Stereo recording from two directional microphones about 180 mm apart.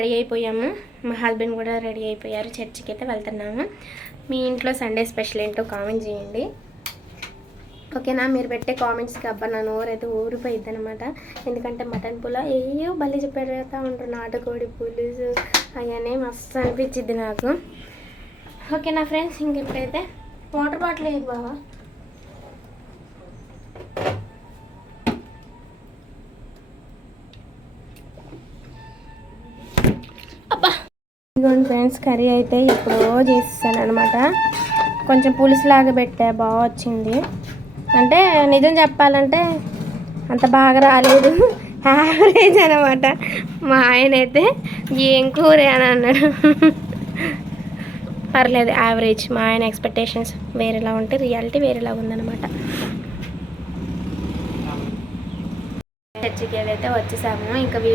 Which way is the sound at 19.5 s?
5° left (ahead or behind).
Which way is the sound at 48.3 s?
Centre (ahead or behind).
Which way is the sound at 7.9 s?
5° left (ahead or behind).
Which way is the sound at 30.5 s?
10° right (ahead or behind).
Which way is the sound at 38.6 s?
15° right (ahead or behind).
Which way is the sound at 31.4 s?
15° right (ahead or behind).